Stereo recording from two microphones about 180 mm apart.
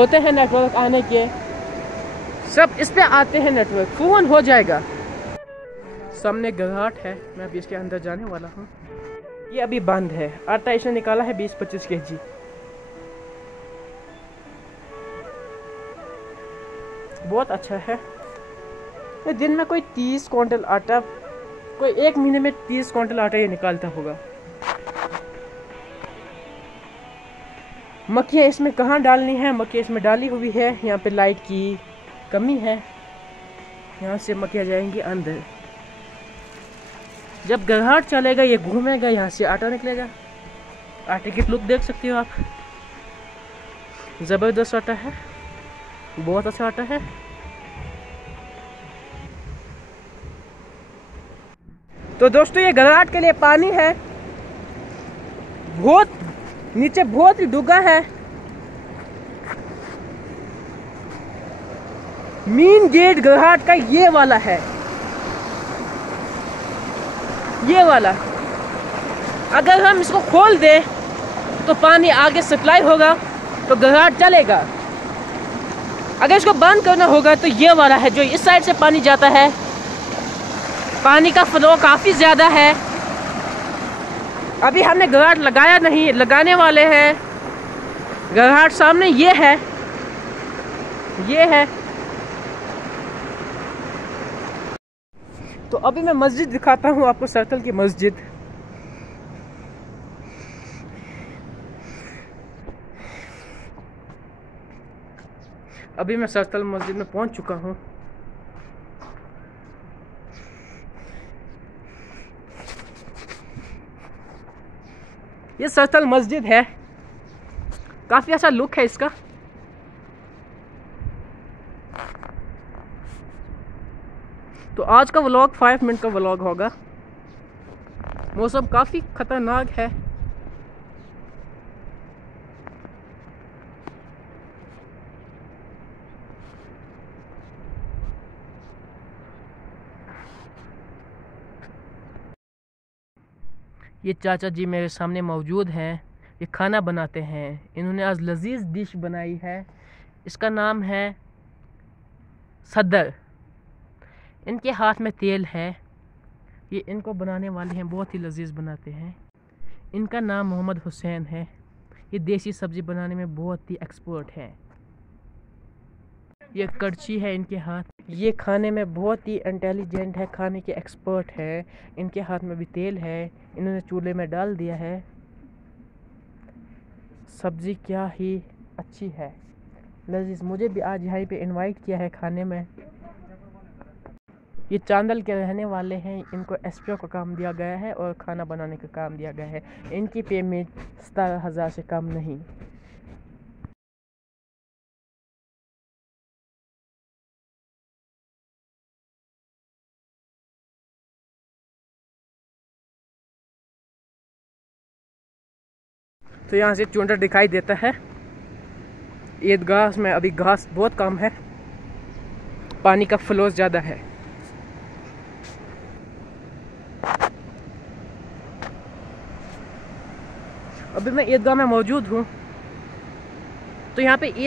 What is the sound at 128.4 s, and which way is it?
Speech, centre (ahead or behind).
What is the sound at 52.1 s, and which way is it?
Speech, 10° left (ahead or behind).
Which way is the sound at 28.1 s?
20° left (ahead or behind).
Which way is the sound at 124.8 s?
10° left (ahead or behind).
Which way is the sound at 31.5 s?
35° left (ahead or behind).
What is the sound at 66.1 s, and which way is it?
Vehicle, 30° right (ahead or behind).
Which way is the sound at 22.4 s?
15° left (ahead or behind).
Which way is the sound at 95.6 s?
25° left (ahead or behind).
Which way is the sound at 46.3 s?
10° left (ahead or behind).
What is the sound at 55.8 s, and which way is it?
Speech, centre (ahead or behind).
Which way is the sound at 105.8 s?
5° left (ahead or behind).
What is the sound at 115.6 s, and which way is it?
Speech, 15° left (ahead or behind).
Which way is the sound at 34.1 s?
15° left (ahead or behind).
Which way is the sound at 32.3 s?
20° left (ahead or behind).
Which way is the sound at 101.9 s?
10° left (ahead or behind).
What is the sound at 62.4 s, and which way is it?
Speech, 15° right (ahead or behind).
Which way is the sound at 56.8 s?
15° right (ahead or behind).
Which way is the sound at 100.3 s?
5° left (ahead or behind).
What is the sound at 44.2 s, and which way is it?
Speech, 5° left (ahead or behind).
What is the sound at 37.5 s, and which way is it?
A woman's voice, 10° left (ahead or behind).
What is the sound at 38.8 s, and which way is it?
A woman's voice, 20° left (ahead or behind).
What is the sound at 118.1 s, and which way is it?
Speech, 10° left (ahead or behind).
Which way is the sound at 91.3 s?
10° left (ahead or behind).